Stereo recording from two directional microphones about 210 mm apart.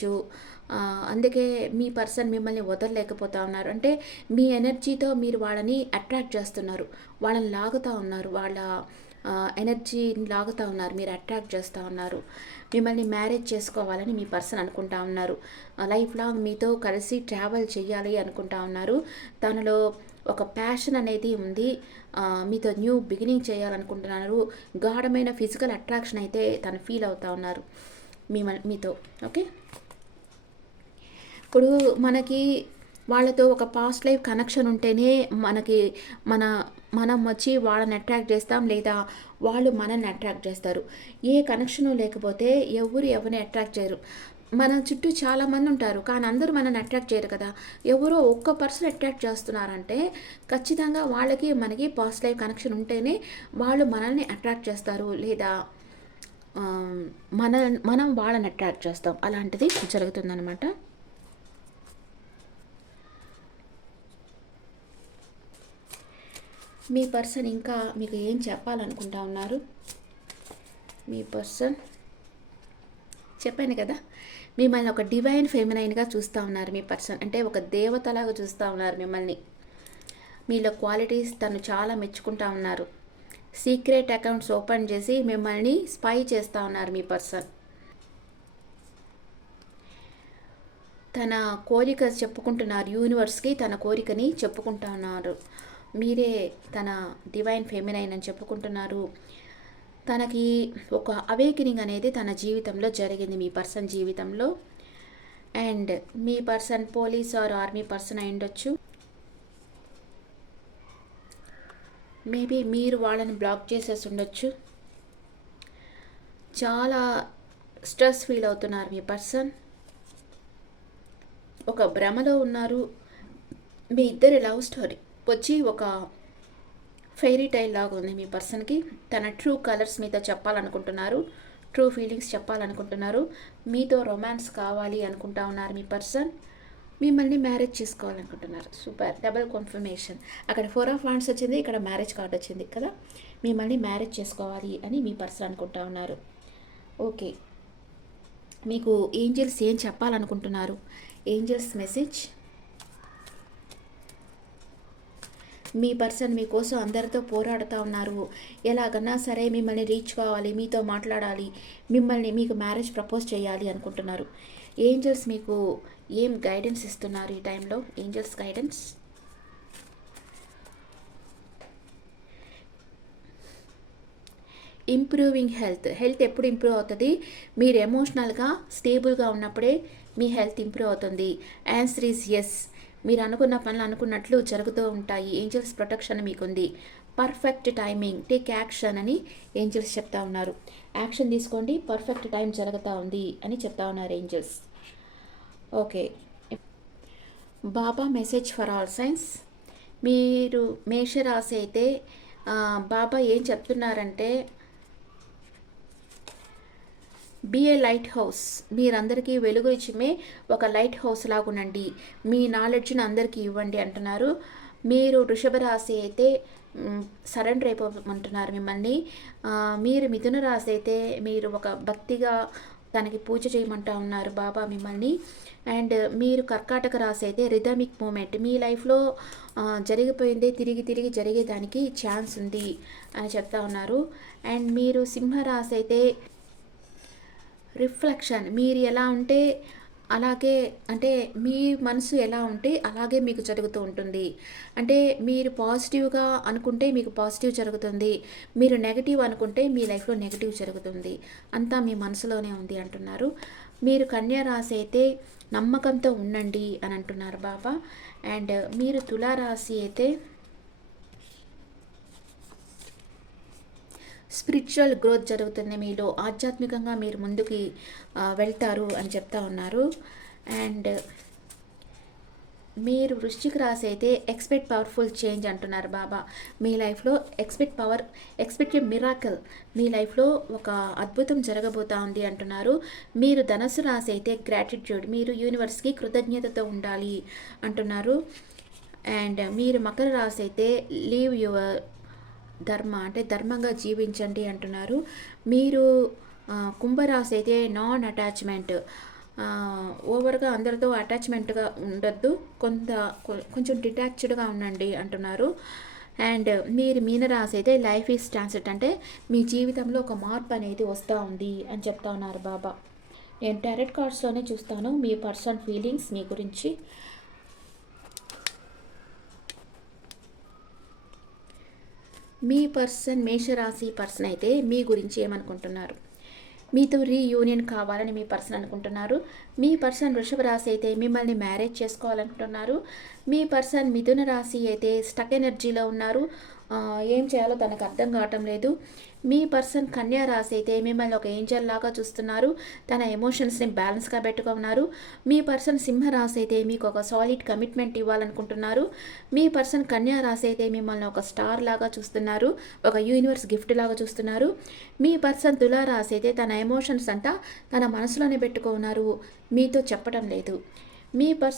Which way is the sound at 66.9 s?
40° right (ahead or behind).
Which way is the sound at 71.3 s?
45° right (ahead or behind).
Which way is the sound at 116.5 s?
55° right (ahead or behind).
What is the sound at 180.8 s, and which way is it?
Speech, 50° right (ahead or behind).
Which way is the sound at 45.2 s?
50° right (ahead or behind).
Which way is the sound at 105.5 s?
50° right (ahead or behind).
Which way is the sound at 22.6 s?
55° right (ahead or behind).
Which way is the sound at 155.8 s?
35° right (ahead or behind).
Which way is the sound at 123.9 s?
55° right (ahead or behind).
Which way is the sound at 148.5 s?
25° right (ahead or behind).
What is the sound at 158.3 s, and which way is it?
A woman's voice, 40° right (ahead or behind).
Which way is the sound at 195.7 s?
30° right (ahead or behind).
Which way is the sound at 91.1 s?
55° right (ahead or behind).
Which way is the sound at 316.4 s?
30° right (ahead or behind).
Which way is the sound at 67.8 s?
40° right (ahead or behind).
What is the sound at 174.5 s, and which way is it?
A woman's voice, 50° right (ahead or behind).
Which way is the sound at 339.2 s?
55° right (ahead or behind).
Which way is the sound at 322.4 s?
45° right (ahead or behind).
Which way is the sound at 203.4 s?
55° right (ahead or behind).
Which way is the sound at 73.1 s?
50° right (ahead or behind).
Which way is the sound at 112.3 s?
55° right (ahead or behind).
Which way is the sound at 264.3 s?
50° right (ahead or behind).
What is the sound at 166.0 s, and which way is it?
A woman's voice, 55° right (ahead or behind).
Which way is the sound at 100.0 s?
55° right (ahead or behind).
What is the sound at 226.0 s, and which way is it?
A woman's voice, 55° right (ahead or behind).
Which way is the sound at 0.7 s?
50° right (ahead or behind).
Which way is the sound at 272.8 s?
55° right (ahead or behind).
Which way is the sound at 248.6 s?
50° right (ahead or behind).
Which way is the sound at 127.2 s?
55° right (ahead or behind).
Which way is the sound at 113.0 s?
55° right (ahead or behind).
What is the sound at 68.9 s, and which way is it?
Speech, 25° right (ahead or behind).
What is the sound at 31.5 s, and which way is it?
Speech, 45° right (ahead or behind).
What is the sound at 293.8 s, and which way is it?
A woman's voice, 45° right (ahead or behind).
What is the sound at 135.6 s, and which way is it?
A woman's voice, 55° right (ahead or behind).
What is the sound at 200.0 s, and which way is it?
A woman's voice, 55° right (ahead or behind).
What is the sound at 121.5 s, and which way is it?
A woman's voice, 55° right (ahead or behind).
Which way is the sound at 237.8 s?
55° right (ahead or behind).